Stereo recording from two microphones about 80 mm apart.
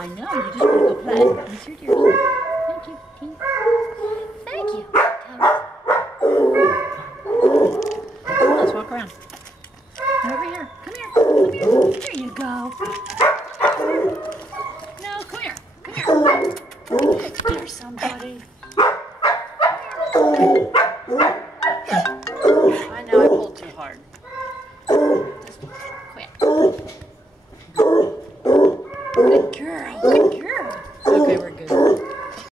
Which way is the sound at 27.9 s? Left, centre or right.
Left.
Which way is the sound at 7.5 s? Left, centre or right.
Left.